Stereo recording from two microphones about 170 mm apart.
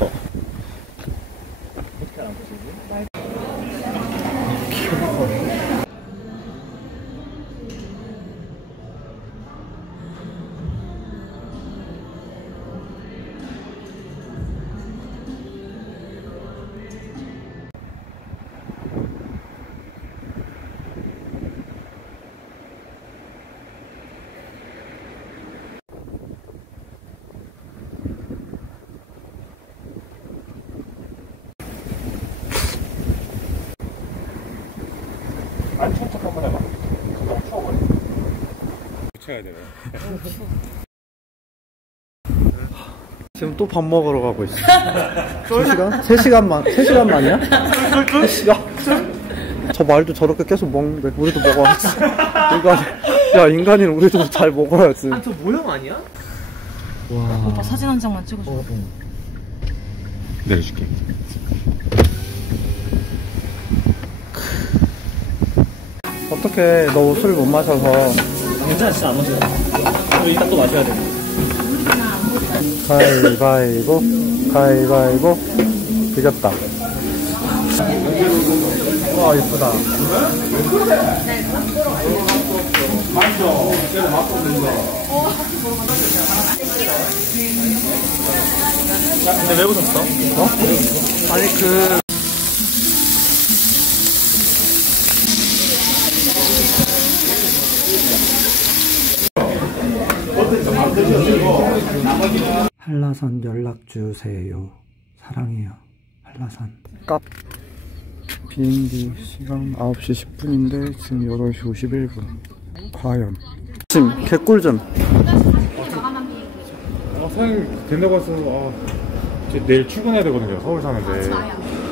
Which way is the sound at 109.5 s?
5° right (ahead or behind).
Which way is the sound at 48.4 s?
5° left (ahead or behind).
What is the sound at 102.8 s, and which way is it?
Speech, 10° left (ahead or behind).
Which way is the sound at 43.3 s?
10° left (ahead or behind).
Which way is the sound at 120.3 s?
20° right (ahead or behind).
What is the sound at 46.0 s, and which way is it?
Speech, 20° left (ahead or behind).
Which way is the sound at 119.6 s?
65° right (ahead or behind).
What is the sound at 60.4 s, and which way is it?
Speech, 30° right (ahead or behind).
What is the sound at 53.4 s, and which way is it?
Speech, 5° left (ahead or behind).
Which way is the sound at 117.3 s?
90° right.